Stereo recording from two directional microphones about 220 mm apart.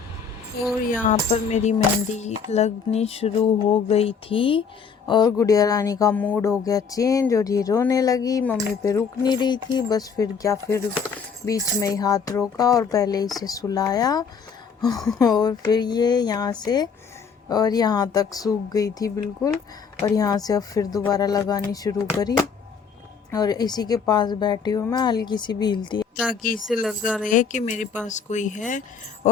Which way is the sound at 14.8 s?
15° left (ahead or behind).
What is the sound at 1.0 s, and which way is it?
Speech, 30° left (ahead or behind).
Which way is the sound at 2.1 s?
30° left (ahead or behind).